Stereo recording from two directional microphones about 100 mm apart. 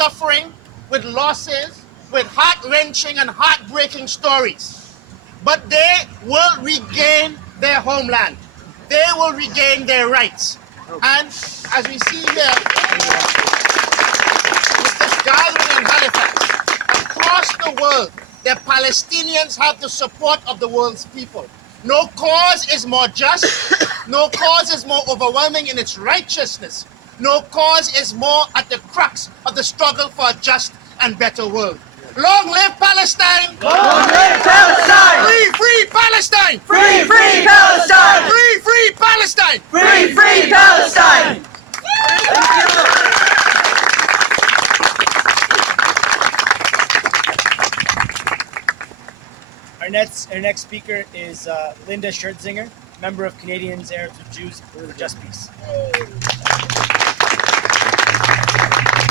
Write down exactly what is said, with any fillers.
suffering, with losses, with heart-wrenching and heartbreaking stories. But they will regain their homeland. They will regain their rights. And as we see here, with this gathering in Halifax, across the world, the Palestinians have the support of the world's people. No cause is more just, no cause is more overwhelming in its righteousness, no cause is more at the crux of the struggle for a just and better world. Long live Palestine! Long live Palestine! Free, free Palestine! Free, free Palestine! Free, free Palestine! Free, free Palestine! Our next, our next speaker is uh, Linda Schertzinger, member of Canadians, Arabs, and Jews for Just Peace.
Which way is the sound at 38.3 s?
45° right (ahead or behind).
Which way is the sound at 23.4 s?
35° left (ahead or behind).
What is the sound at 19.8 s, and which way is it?
Speech, 40° right (ahead or behind).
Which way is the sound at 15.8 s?
45° left (ahead or behind).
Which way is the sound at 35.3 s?
45° right (ahead or behind).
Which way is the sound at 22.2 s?
40° right (ahead or behind).